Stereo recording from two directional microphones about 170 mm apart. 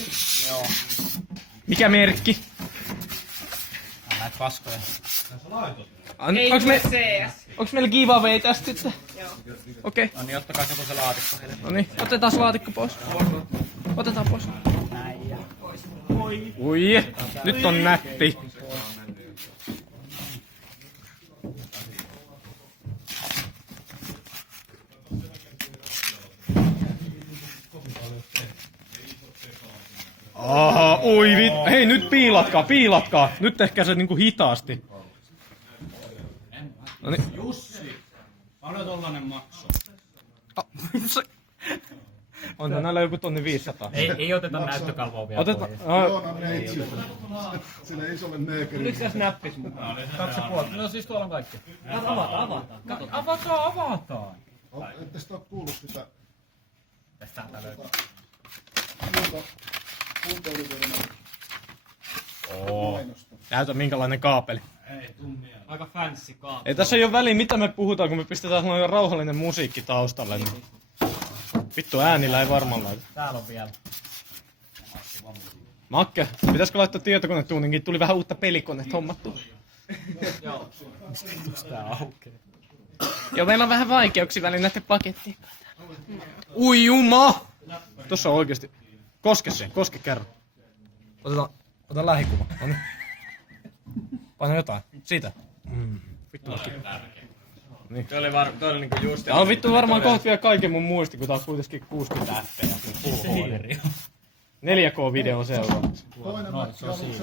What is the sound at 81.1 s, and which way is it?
Speech, 15° right (ahead or behind).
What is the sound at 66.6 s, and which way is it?
Speech, 5° left (ahead or behind).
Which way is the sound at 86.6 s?
20° left (ahead or behind).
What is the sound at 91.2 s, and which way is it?
A man's voice, 20° left (ahead or behind).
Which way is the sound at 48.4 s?
55° right (ahead or behind).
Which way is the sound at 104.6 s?
10° left (ahead or behind).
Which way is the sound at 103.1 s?
45° left (ahead or behind).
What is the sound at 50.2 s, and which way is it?
A man's voice, 10° left (ahead or behind).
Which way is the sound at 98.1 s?
65° left (ahead or behind).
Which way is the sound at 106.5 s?
30° left (ahead or behind).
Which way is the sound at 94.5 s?
60° left (ahead or behind).